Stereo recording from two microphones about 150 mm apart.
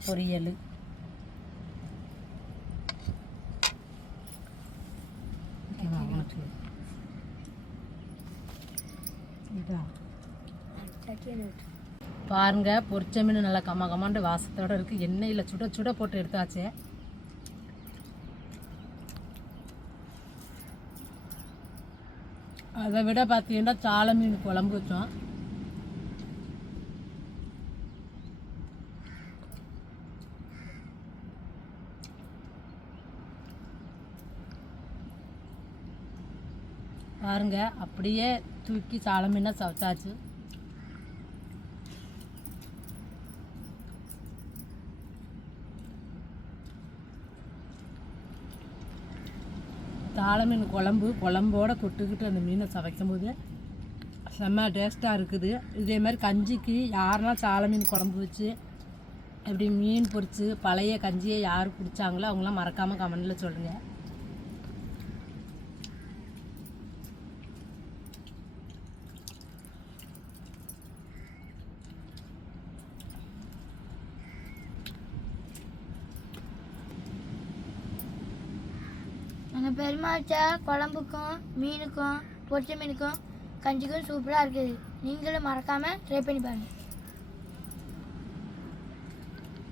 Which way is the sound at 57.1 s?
5° left (ahead or behind).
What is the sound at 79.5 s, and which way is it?
A child's voice, 5° right (ahead or behind).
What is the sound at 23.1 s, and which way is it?
Speech, 40° left (ahead or behind).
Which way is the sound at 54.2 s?
45° left (ahead or behind).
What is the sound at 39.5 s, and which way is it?
Speech, 40° left (ahead or behind).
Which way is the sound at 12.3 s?
5° left (ahead or behind).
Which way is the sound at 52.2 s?
40° left (ahead or behind).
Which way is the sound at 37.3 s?
40° left (ahead or behind).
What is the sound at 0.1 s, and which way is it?
Speech, 15° left (ahead or behind).